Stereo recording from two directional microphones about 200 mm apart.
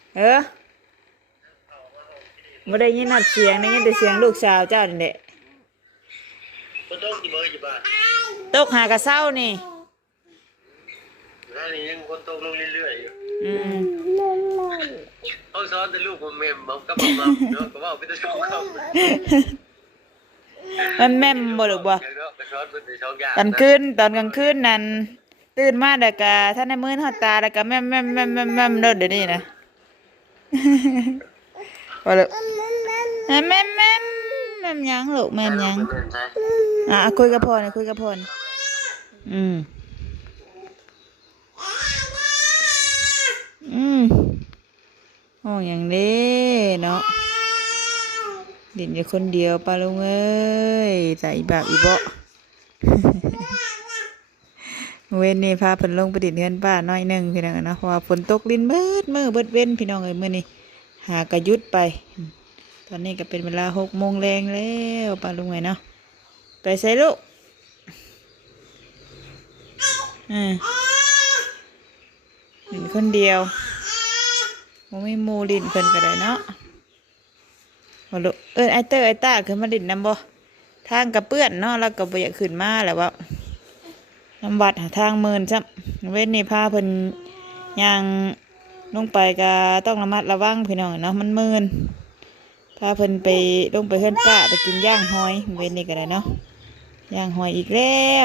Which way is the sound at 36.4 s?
15° right (ahead or behind).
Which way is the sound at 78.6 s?
30° right (ahead or behind).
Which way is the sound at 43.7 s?
40° right (ahead or behind).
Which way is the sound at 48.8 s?
45° right (ahead or behind).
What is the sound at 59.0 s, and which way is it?
Speech, 45° right (ahead or behind).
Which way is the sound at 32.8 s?
35° right (ahead or behind).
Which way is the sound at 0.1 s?
45° right (ahead or behind).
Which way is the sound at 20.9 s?
25° right (ahead or behind).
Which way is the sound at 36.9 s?
45° right (ahead or behind).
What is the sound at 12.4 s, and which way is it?
Speech, 25° right (ahead or behind).